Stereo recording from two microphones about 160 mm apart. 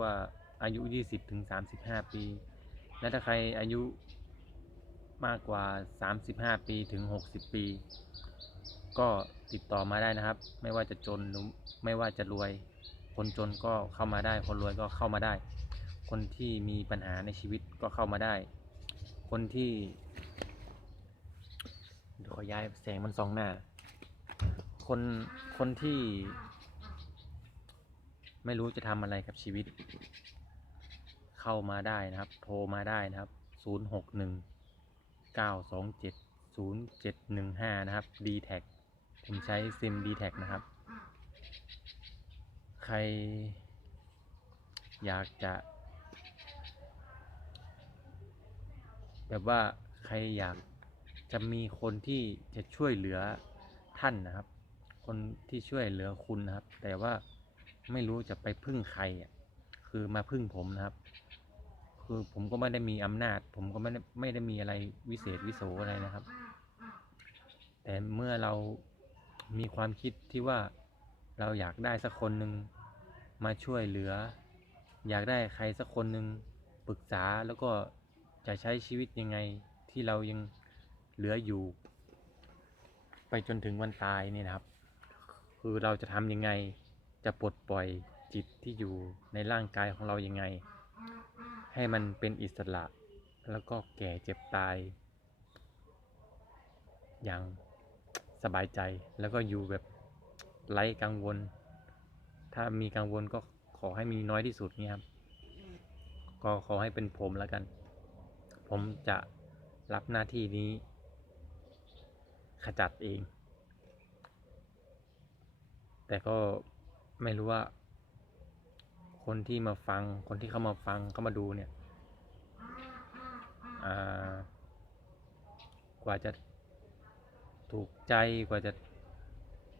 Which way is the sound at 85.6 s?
20° left (ahead or behind).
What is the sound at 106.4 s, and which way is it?
Speech, 25° left (ahead or behind).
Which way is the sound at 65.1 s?
25° left (ahead or behind).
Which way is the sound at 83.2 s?
20° left (ahead or behind).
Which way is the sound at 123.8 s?
25° left (ahead or behind).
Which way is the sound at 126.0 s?
25° left (ahead or behind).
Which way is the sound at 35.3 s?
20° left (ahead or behind).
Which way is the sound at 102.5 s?
25° left (ahead or behind).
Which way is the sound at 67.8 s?
20° left (ahead or behind).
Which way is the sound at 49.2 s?
20° left (ahead or behind).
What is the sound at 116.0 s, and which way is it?
Speech, 25° left (ahead or behind).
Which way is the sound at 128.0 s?
25° left (ahead or behind).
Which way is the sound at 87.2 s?
15° left (ahead or behind).